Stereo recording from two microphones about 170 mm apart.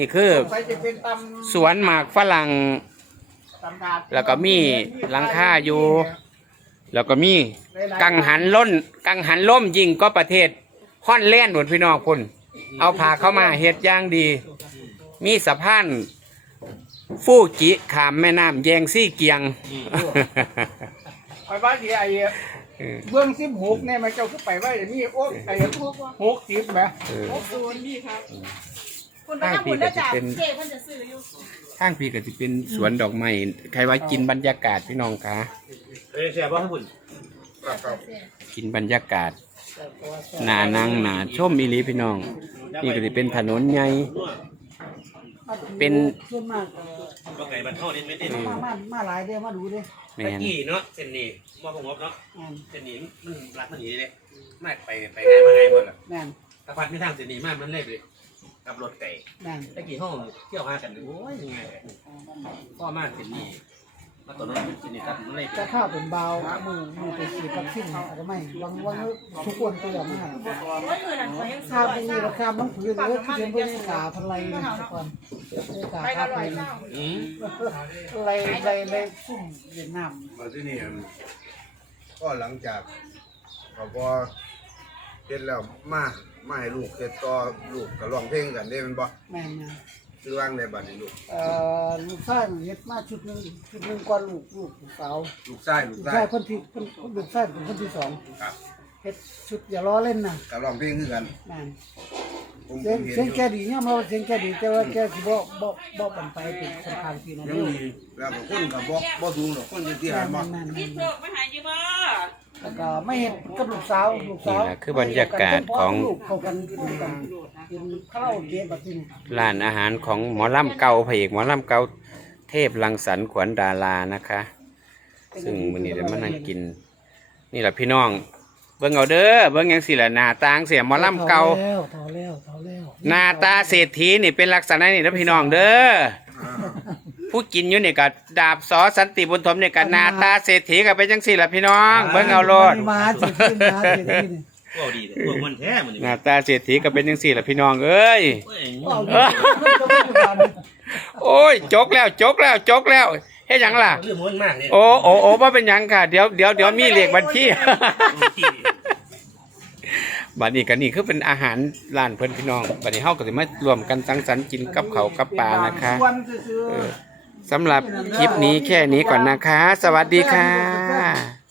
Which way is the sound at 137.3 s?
Centre (ahead or behind).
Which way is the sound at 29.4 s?
15° right (ahead or behind).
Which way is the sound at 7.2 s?
15° right (ahead or behind).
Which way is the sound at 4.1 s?
Centre (ahead or behind).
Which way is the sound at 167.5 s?
Centre (ahead or behind).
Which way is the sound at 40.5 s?
5° right (ahead or behind).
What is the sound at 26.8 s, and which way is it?
Speech, 30° right (ahead or behind).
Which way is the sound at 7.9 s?
5° left (ahead or behind).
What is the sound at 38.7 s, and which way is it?
Speech, 10° right (ahead or behind).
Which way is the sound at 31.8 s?
20° right (ahead or behind).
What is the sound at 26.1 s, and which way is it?
Speech, 15° right (ahead or behind).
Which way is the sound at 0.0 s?
15° right (ahead or behind).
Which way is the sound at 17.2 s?
15° right (ahead or behind).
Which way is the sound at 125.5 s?
10° left (ahead or behind).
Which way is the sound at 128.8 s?
5° left (ahead or behind).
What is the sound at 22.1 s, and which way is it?
Speech, 15° right (ahead or behind).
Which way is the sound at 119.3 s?
Centre (ahead or behind).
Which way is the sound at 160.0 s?
Centre (ahead or behind).